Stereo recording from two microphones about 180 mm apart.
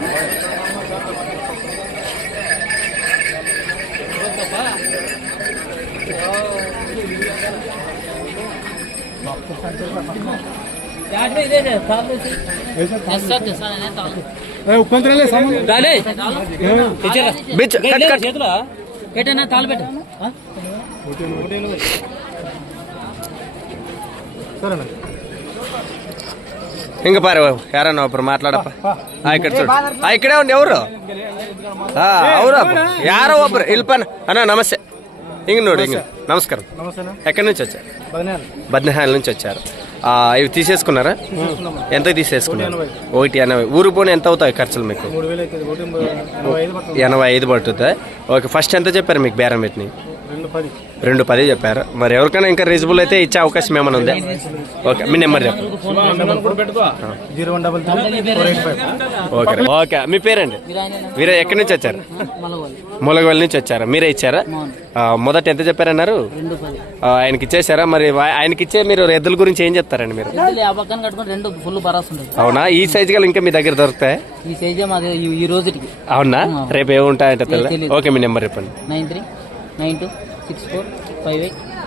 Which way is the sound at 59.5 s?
20° left (ahead or behind).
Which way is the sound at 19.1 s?
60° left (ahead or behind).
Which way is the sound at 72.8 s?
15° left (ahead or behind).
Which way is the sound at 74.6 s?
25° left (ahead or behind).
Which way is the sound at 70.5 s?
25° left (ahead or behind).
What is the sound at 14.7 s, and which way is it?
Speech, 75° left (ahead or behind).